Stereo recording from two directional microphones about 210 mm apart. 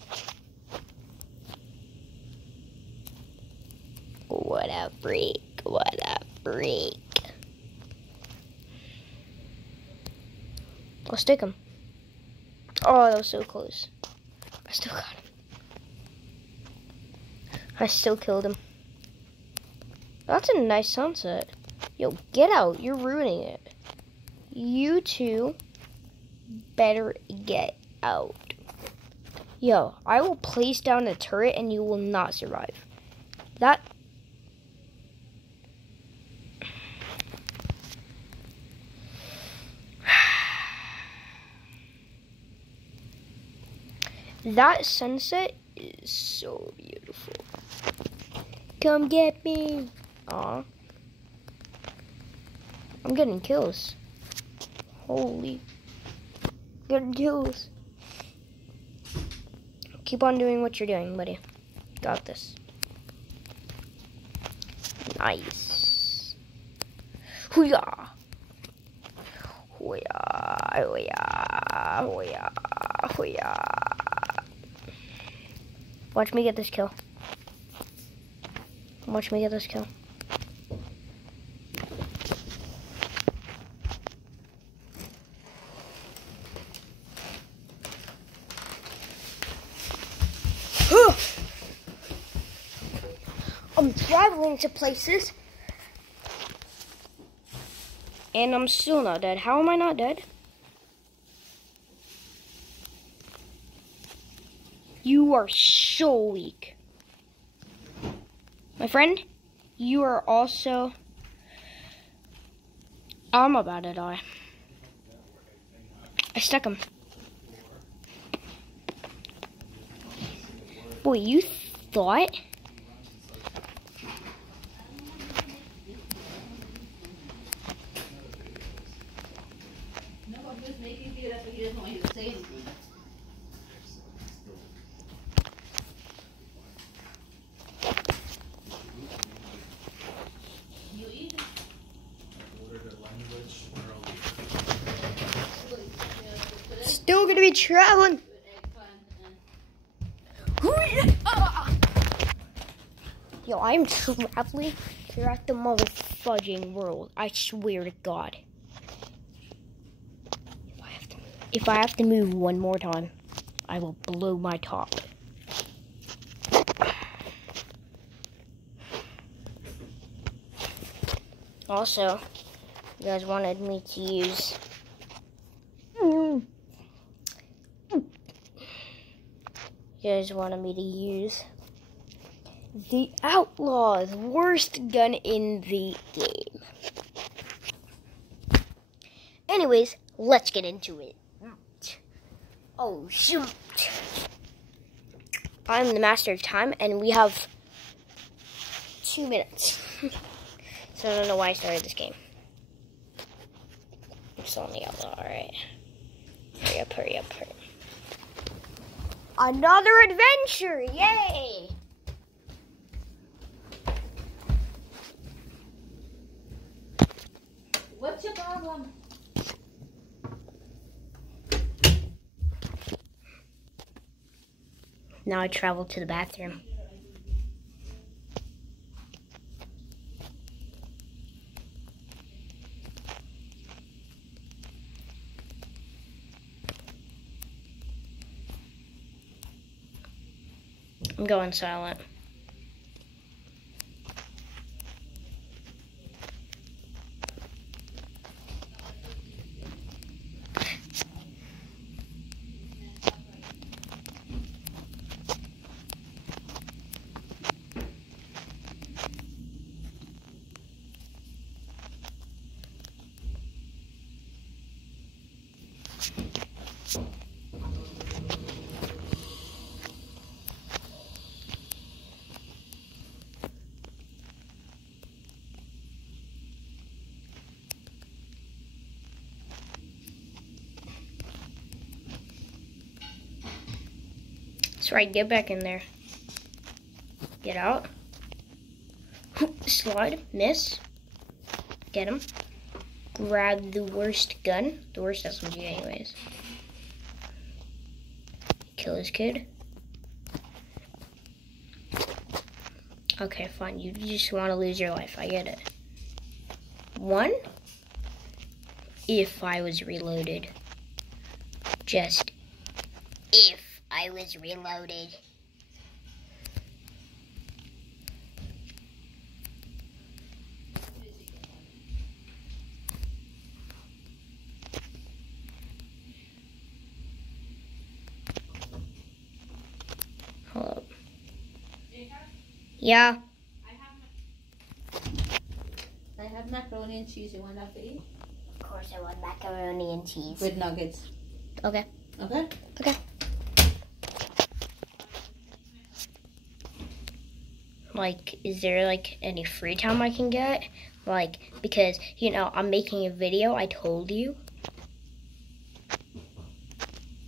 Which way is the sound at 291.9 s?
Centre (ahead or behind).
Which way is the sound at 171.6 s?
5° right (ahead or behind).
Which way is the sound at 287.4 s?
5° right (ahead or behind).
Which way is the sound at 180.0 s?
5° left (ahead or behind).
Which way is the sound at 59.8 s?
Centre (ahead or behind).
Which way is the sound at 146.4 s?
35° left (ahead or behind).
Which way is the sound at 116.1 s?
Centre (ahead or behind).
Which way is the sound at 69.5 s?
Centre (ahead or behind).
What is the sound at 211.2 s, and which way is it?
A child's voice, 25° left (ahead or behind).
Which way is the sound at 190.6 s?
Centre (ahead or behind).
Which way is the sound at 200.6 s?
10° right (ahead or behind).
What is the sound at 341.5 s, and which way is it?
A woman's voice, 50° right (ahead or behind).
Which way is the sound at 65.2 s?
5° right (ahead or behind).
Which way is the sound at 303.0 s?
Centre (ahead or behind).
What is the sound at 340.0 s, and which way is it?
A woman's voice, 10° right (ahead or behind).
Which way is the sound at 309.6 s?
Centre (ahead or behind).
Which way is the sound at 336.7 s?
35° right (ahead or behind).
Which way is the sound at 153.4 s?
20° right (ahead or behind).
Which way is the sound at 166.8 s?
Centre (ahead or behind).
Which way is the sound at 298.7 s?
Centre (ahead or behind).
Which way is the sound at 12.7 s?
5° right (ahead or behind).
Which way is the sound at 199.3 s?
35° right (ahead or behind).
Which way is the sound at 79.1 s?
Centre (ahead or behind).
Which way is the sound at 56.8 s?
Centre (ahead or behind).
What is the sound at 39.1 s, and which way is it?
Snort, 5° right (ahead or behind).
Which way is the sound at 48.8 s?
5° left (ahead or behind).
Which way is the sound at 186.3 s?
10° left (ahead or behind).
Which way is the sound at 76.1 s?
5° left (ahead or behind).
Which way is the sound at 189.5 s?
Centre (ahead or behind).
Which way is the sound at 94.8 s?
15° left (ahead or behind).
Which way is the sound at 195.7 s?
Centre (ahead or behind).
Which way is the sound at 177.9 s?
5° left (ahead or behind).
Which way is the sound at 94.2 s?
5° right (ahead or behind).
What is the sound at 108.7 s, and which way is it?
Speech, 5° right (ahead or behind).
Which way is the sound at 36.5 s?
5° right (ahead or behind).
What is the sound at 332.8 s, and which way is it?
A woman's voice, centre (ahead or behind).